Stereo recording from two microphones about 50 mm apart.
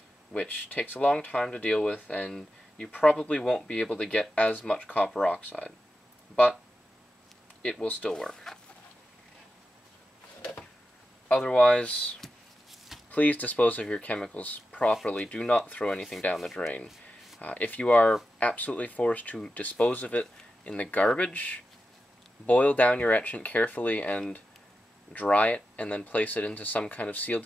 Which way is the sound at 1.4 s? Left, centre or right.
Left.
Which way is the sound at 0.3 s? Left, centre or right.
Left.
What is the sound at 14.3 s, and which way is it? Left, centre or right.
Speech, left.